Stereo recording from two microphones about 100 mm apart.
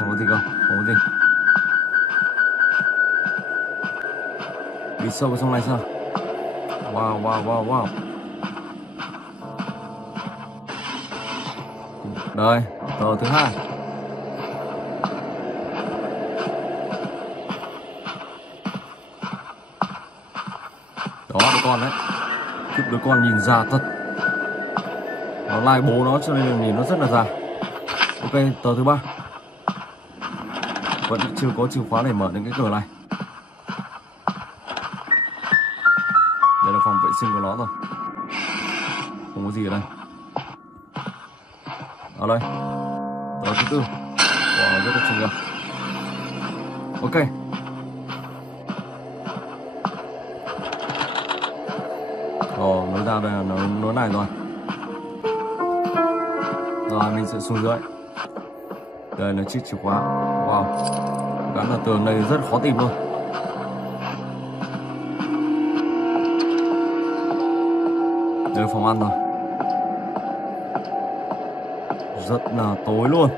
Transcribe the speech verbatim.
어디가 어디 있어 고성마에서 와우 와우 와우 와우. Rồi tờ thứ hai. Đó đứa con đấy, giúp đứa con nhìn già thật. Nó lai bố nó cho nên là nhìn nó rất là già. Ok, tờ thứ ba. Vẫn chưa có chìa khóa để mở đến cái cửa này. Đây là phòng vệ sinh của nó rồi. Không có gì ở đây. Ở đây tờ thứ tư. Wow, rất là xinh đẹp. Ok. Ồ, nó ra đây là nó, nó này rồi. Rồi mình sẽ xuống dưới. Đây là chiếc chìa khóa. Wow, gắn ở tường này rất khó tìm luôn. Đây là phòng ăn rồi. Rất là tối luôn.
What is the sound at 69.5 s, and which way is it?
Music, 10° right (ahead or behind).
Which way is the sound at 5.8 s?
15° right (ahead or behind).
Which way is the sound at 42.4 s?
10° right (ahead or behind).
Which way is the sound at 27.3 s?
15° right (ahead or behind).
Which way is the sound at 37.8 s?
10° right (ahead or behind).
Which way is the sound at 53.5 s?
10° right (ahead or behind).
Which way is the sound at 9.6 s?
10° right (ahead or behind).